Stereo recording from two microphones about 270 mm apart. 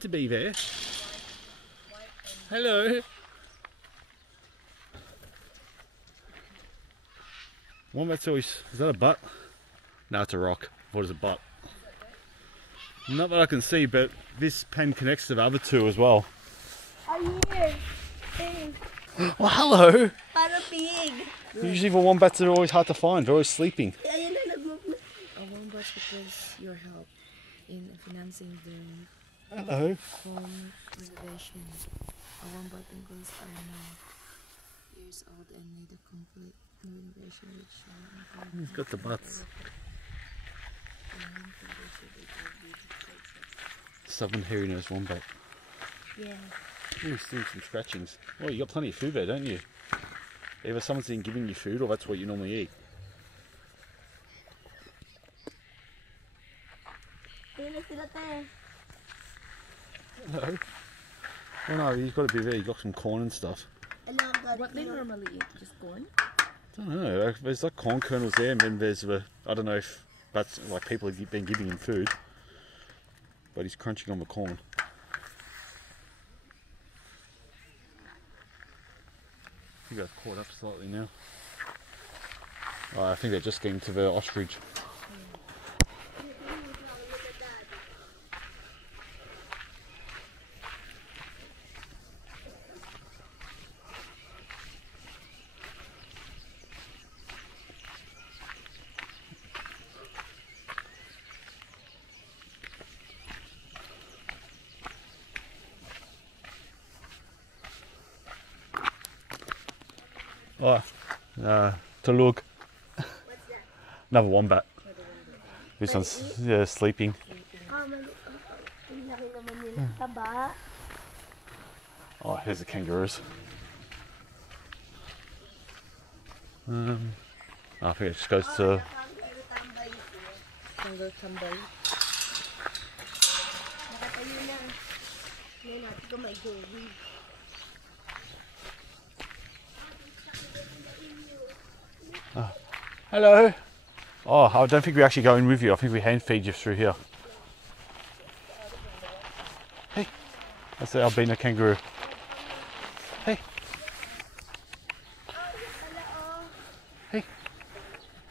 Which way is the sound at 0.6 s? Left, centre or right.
Centre.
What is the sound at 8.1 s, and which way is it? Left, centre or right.
Speech, centre.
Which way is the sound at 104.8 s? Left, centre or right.
Centre.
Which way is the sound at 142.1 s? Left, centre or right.
Centre.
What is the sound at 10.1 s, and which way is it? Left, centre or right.
Speech, centre.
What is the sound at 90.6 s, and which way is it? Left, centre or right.
Walk, centre.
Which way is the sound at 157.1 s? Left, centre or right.
Centre.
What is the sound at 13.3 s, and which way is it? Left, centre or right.
Speech, centre.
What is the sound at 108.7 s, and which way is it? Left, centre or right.
Walk, centre.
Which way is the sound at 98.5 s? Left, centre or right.
Centre.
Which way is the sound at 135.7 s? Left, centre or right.
Left.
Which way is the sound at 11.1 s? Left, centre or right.
Right.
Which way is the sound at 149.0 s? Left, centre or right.
Centre.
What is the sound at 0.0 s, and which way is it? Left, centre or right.
Speech, centre.